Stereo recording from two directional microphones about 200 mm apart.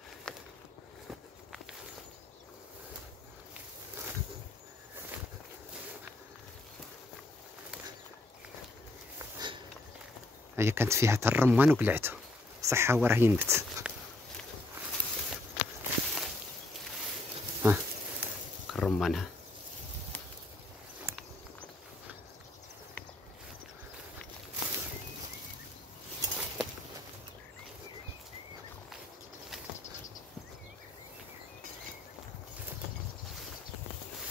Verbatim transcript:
هي كانت فيها حتى الرمان وقلعته، بصح هو راه ينبت. ها الرمان ها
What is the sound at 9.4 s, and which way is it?
Walk, 20° right (ahead or behind).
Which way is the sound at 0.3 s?
5° left (ahead or behind).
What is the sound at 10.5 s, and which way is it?
Speech, 10° right (ahead or behind).